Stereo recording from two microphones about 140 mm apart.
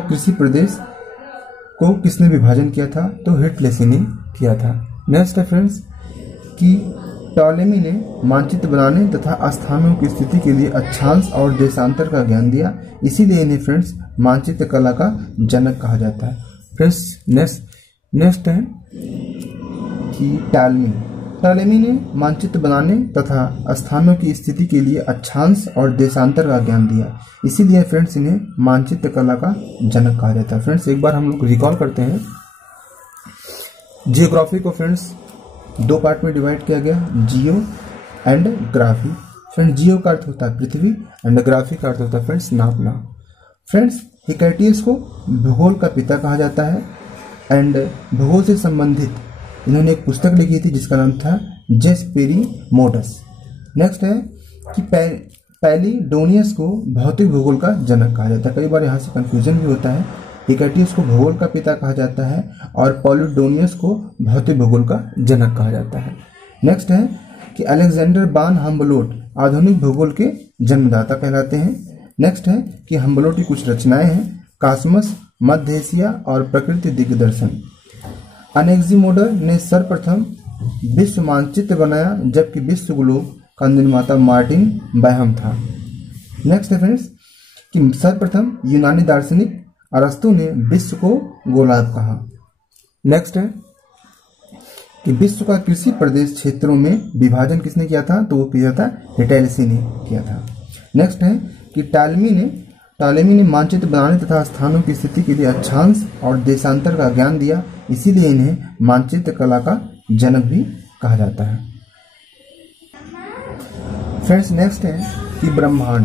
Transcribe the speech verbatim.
कृषि प्रदेश को किसने विभाजन किया था? तो हिटलेसी ने किया था। नेक्स्ट है फ्रेंड्स कि टॉलेमी ने मानचित्र बनाने तथा स्थानों की स्थिति के लिए अक्षांश और देशांतर का ज्ञान दिया, इसीलिए इन्हें फ्रेंड्स मानचित्र कला का जनक कहा जाता है। फ्रेंड्स नेक्स्ट नेक्स्ट है कि टॉलेमी टॉलेमी ने मानचित्र बनाने तथा स्थानों की स्थिति के लिए अक्षांश और देशांतर का ज्ञान दिया, इसीलिए फ्रेंड्स इन्हें मानचित्र कला का जनक कहा जाता है। फ्रेंड्स एक बार हम लोग रिकॉल करते हैं। जियोग्राफी को फ्रेंड्स दो पार्ट में डिवाइड किया गया, जियो एंड ग्राफी। फ्रेंड्स जियो का अर्थ होता है पृथ्वी एंड ग्राफी का अर्थ होता है फ्रेंड्स नापना। फ्रेंड्स हिकैटियस को भूगोल का पिता कहा जाता है एंड भूगोल से संबंधित इन्होंने एक पुस्तक लिखी थी जिसका नाम था जेस पेरीमोडस। नेक्स्ट है कि पैलिडोनियस को भौतिक भूगोल का जनक कहा जाता है। कई बार यहाँ से कंफ्यूजन भी होता है, हिकैटियस को भूगोल का पिता कहा जाता है और पैलिडोनियस को भौतिक भूगोल का जनक कहा जाता है। नेक्स्ट है कि अलेक्जेंडर बान हम्बलोट आधुनिक भूगोल के जन्मदाता कहलाते हैं। नेक्स्ट है कि हम्बलोट की कुछ रचनाएं हैं, कास्मस, मध्य एशिया और प्रकृति दिग्दर्शन। अनेक्सिमोडर ने सर्वप्रथम विश्व मानचित्र बनाया, जबकि विश्व ग्लोब का निर्माता मार्टिन बैहम था। नेक्स्ट है फ्रेंड्स कि सर्वप्रथम यूनानी दार्शनिक अरस्तु ने विश्व को गोलार्ध कहा। नेक्स्ट है कि विश्व का कृषि प्रदेश क्षेत्रों में विभाजन किसने किया था? तो वो किया था हिटलेसी ने किया था। नेक्स्ट है कि टॉलेमी ने टॉलेमी ने मानचित्र बनाने तथा स्थानों की स्थिति के लिए अक्षांश और देशांतर का ज्ञान दिया, इसीलिए इन्हें मानचित्र कला का जनक भी कहा जाता है। फ्रेंड्स नेक्स्ट है कि ब्रह्मांड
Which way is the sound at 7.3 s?
35° right (ahead or behind).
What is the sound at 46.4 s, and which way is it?
Speech, 30° right (ahead or behind).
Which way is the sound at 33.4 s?
25° right (ahead or behind).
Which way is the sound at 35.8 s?
35° right (ahead or behind).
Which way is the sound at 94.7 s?
30° right (ahead or behind).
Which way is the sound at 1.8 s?
25° right (ahead or behind).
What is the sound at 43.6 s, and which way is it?
Speech, 35° right (ahead or behind).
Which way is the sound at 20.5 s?
30° right (ahead or behind).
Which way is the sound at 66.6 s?
35° right (ahead or behind).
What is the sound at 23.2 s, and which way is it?
Speech, 25° right (ahead or behind).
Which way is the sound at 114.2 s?
30° right (ahead or behind).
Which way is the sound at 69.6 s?
25° right (ahead or behind).